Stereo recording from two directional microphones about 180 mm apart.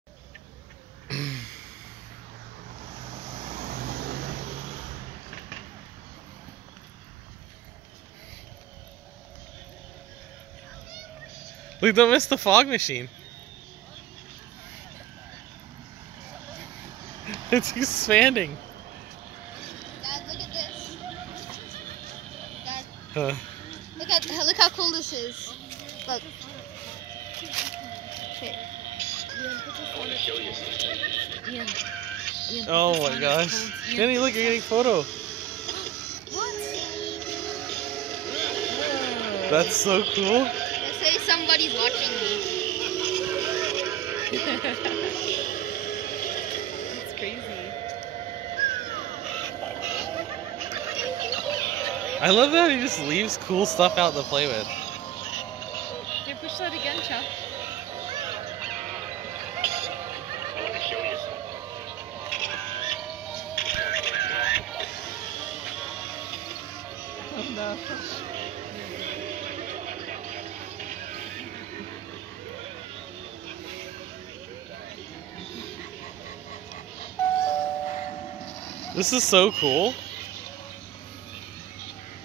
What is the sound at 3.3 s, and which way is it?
Vehicle, 35° right (ahead or behind).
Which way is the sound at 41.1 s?
60° left (ahead or behind).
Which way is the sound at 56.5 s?
70° left (ahead or behind).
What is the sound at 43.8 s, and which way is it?
Music, 15° right (ahead or behind).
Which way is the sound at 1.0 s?
10° left (ahead or behind).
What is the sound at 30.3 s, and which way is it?
Speech, 20° left (ahead or behind).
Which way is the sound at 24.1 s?
5° right (ahead or behind).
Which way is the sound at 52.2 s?
Centre (ahead or behind).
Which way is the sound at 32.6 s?
15° right (ahead or behind).